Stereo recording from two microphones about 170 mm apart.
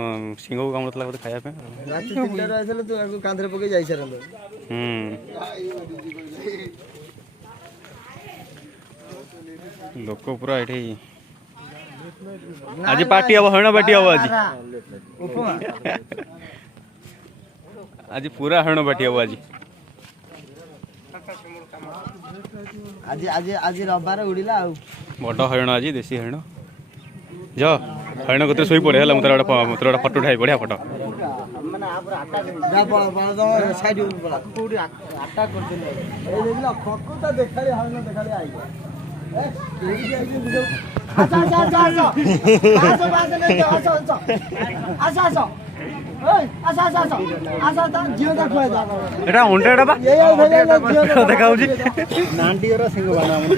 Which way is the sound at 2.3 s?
90° left.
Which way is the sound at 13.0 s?
5° left (ahead or behind).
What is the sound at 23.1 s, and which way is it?
Speech, 90° left.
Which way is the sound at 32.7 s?
75° left (ahead or behind).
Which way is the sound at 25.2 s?
5° right (ahead or behind).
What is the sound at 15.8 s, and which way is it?
Speech, 5° left (ahead or behind).